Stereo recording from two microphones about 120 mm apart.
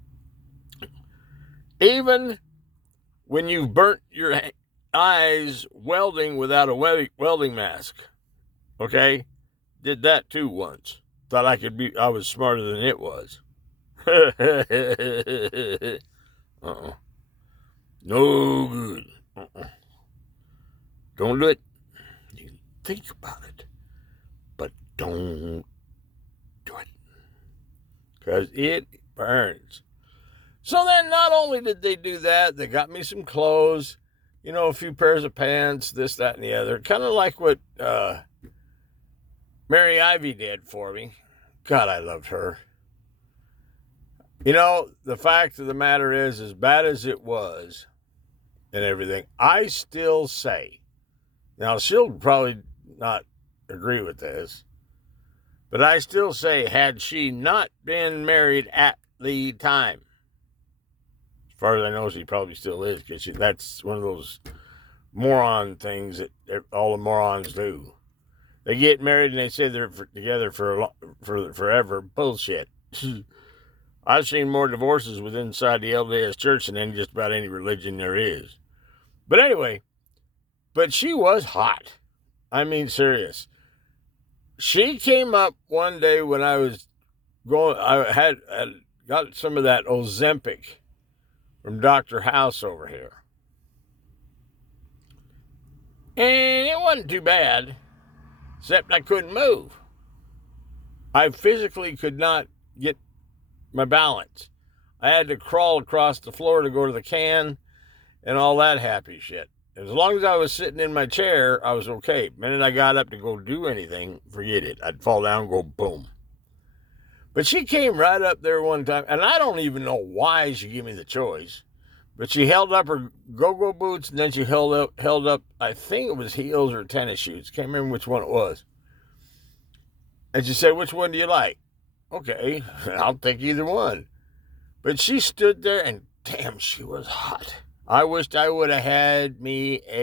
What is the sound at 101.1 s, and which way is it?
A man's voice, 55° right (ahead or behind).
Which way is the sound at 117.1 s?
45° right (ahead or behind).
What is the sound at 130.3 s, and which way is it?
Speech, 40° right (ahead or behind).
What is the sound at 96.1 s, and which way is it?
Speech, 45° right (ahead or behind).